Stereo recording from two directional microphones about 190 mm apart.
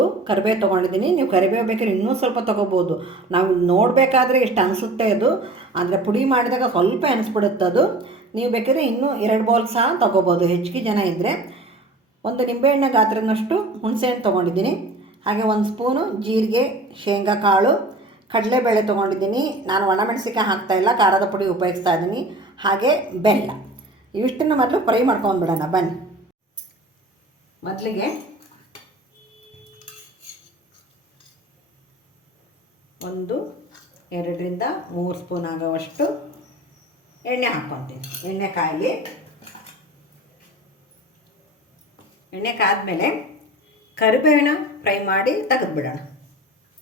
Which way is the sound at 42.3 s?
60° left (ahead or behind).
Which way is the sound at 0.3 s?
25° right (ahead or behind).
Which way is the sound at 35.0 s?
60° left (ahead or behind).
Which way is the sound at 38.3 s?
55° left (ahead or behind).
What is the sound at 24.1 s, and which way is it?
Speech, 25° right (ahead or behind).